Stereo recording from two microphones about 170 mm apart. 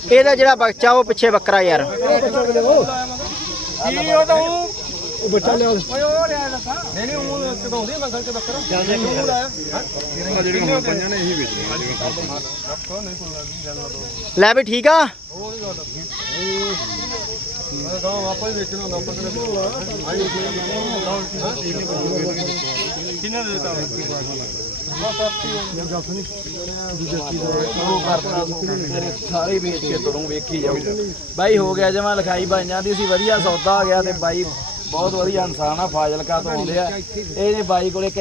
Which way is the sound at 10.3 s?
80° right.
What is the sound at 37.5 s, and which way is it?
Speech, 10° left (ahead or behind).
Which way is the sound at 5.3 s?
65° left (ahead or behind).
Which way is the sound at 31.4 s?
5° left (ahead or behind).